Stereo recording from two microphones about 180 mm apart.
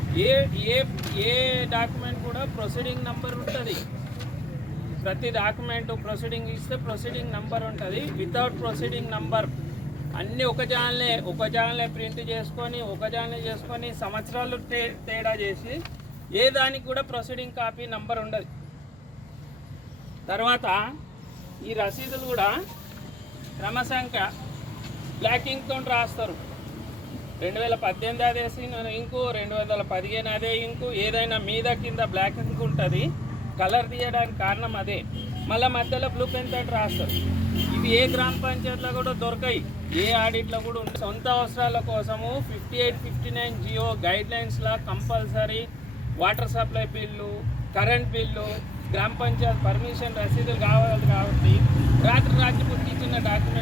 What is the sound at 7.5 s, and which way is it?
Speech, 25° right (ahead or behind).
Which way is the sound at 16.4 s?
10° left (ahead or behind).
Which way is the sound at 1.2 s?
25° right (ahead or behind).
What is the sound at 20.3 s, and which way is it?
Speech, 40° right (ahead or behind).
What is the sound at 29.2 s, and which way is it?
Speech, 30° right (ahead or behind).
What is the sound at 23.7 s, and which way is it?
Speech, centre (ahead or behind).